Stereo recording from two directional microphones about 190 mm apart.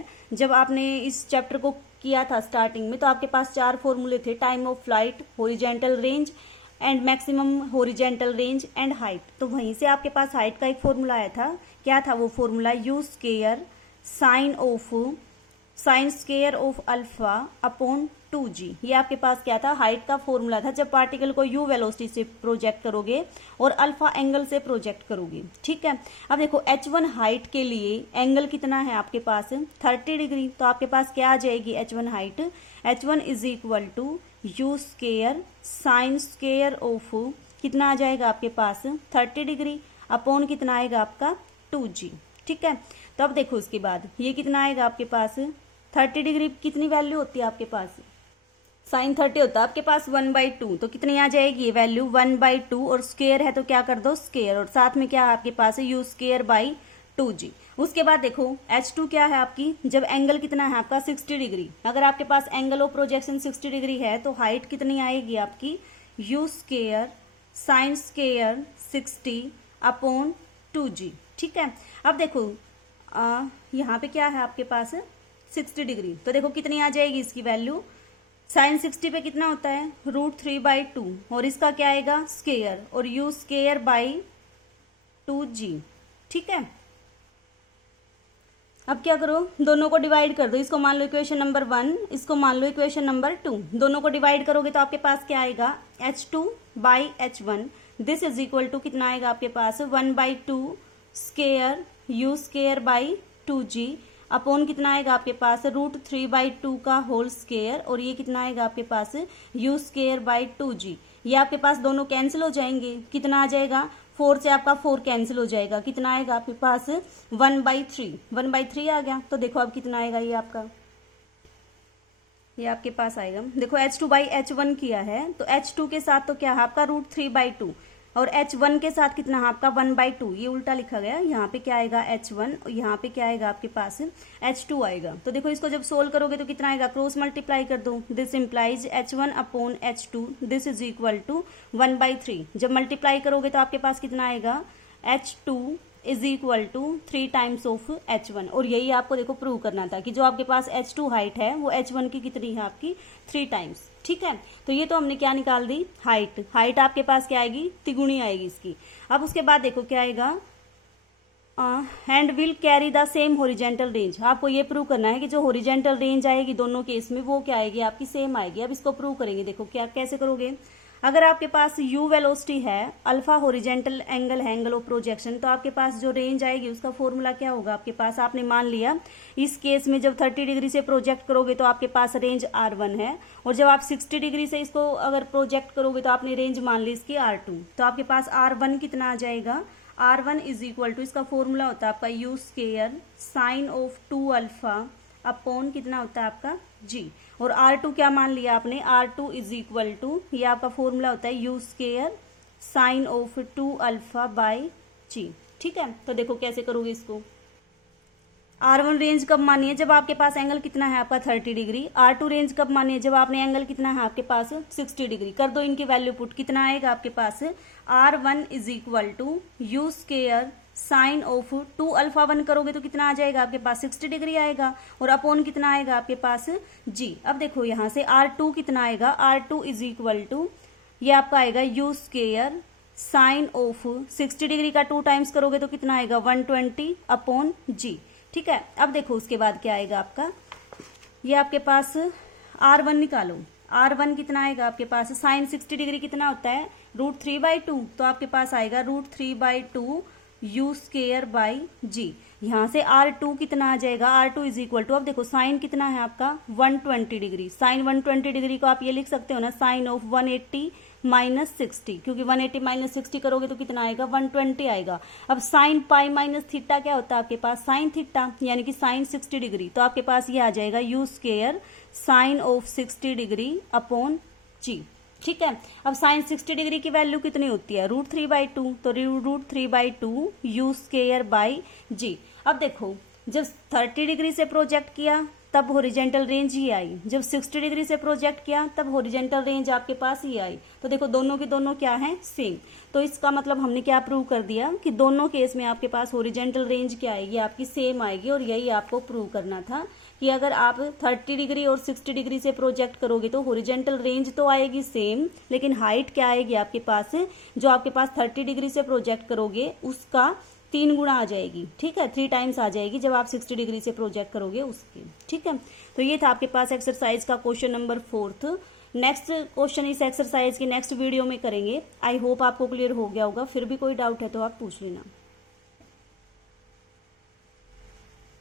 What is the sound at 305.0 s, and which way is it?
A woman's voice, 35° left (ahead or behind).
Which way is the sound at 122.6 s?
45° left (ahead or behind).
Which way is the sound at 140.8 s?
45° left (ahead or behind).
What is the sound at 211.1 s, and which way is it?
A woman's voice, 40° left (ahead or behind).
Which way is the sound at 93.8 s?
30° left (ahead or behind).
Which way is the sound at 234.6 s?
40° left (ahead or behind).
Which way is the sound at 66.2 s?
50° left (ahead or behind).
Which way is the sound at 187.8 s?
45° left (ahead or behind).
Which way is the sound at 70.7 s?
45° left (ahead or behind).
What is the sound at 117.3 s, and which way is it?
A woman's voice, 30° left (ahead or behind).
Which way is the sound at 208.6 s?
45° left (ahead or behind).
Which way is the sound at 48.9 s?
30° left (ahead or behind).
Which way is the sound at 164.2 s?
35° left (ahead or behind).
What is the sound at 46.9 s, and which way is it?
A woman's voice, 30° left (ahead or behind).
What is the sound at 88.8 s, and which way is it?
A woman's voice, 25° left (ahead or behind).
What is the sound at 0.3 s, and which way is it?
A woman's voice, 40° left (ahead or behind).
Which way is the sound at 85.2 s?
45° left (ahead or behind).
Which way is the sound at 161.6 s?
40° left (ahead or behind).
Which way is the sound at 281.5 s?
35° left (ahead or behind).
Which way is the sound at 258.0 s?
35° left (ahead or behind).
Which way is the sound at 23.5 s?
35° left (ahead or behind).